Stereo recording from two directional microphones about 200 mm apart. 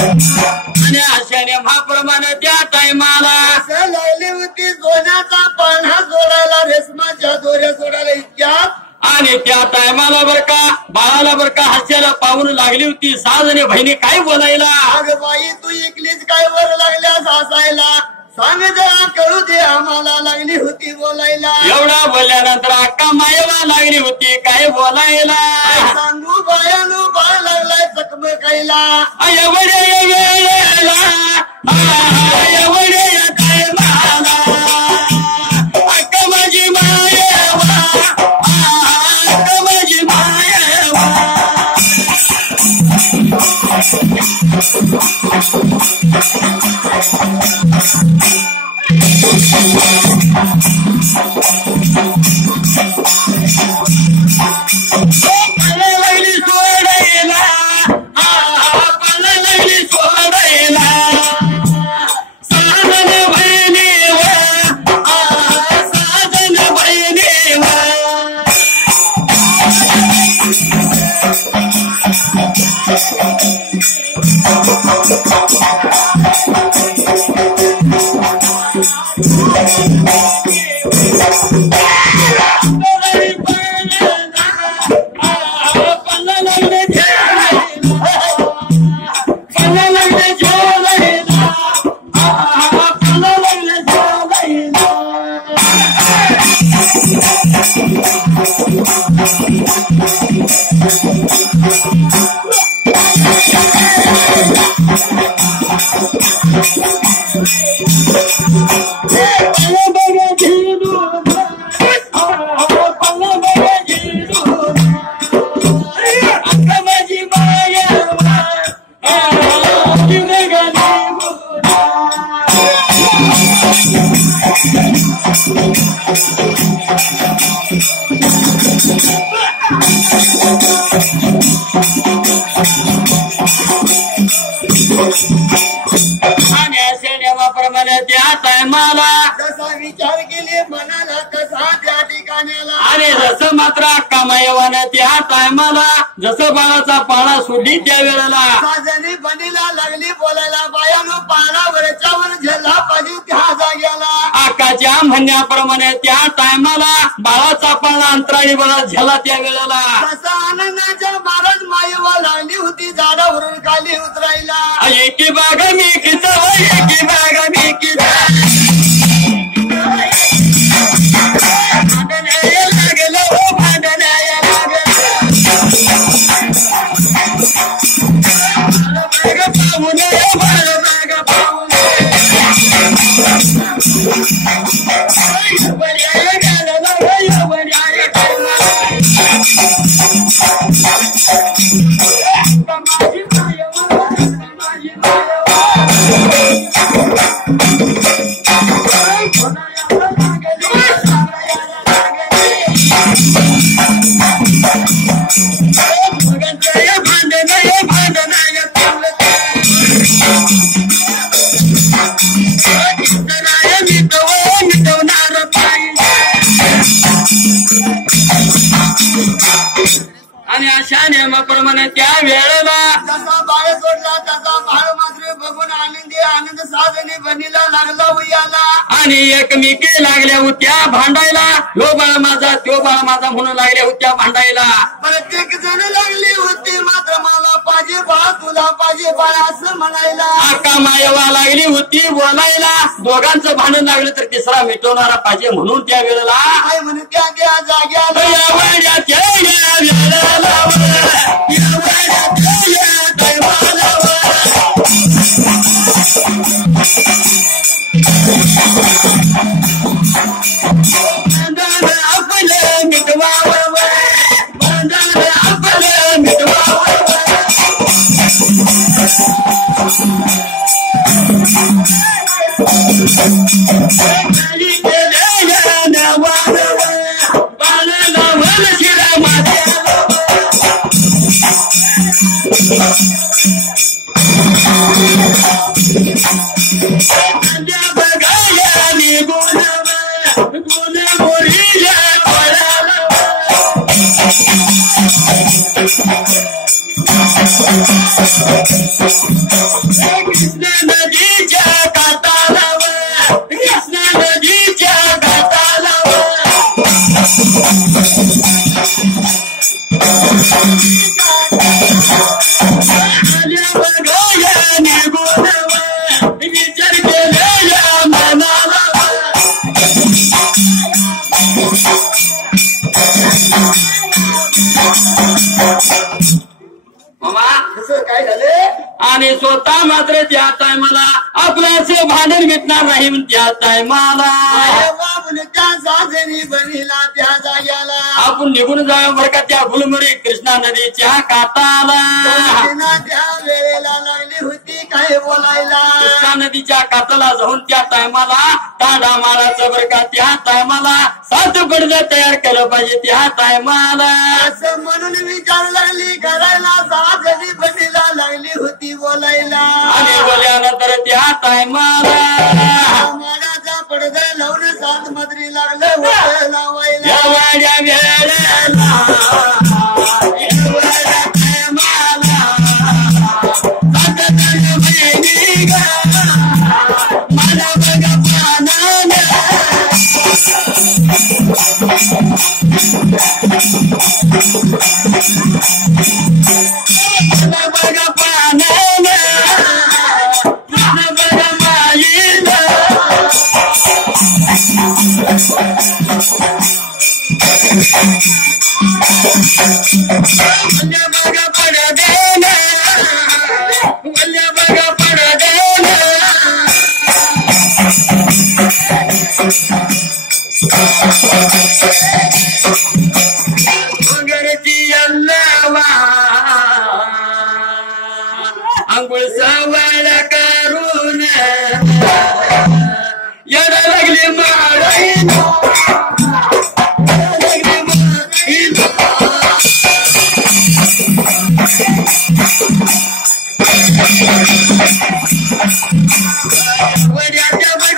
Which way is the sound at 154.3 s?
40° left (ahead or behind).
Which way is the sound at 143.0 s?
35° left (ahead or behind).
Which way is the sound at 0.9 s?
40° left (ahead or behind).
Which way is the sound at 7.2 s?
40° left (ahead or behind).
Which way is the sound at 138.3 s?
40° left (ahead or behind).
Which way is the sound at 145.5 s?
35° left (ahead or behind).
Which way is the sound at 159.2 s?
40° left (ahead or behind).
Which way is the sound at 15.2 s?
40° left (ahead or behind).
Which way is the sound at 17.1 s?
40° left (ahead or behind).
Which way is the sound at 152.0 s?
40° left (ahead or behind).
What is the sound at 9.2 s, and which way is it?
Speech, 40° left (ahead or behind).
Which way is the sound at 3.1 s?
40° left (ahead or behind).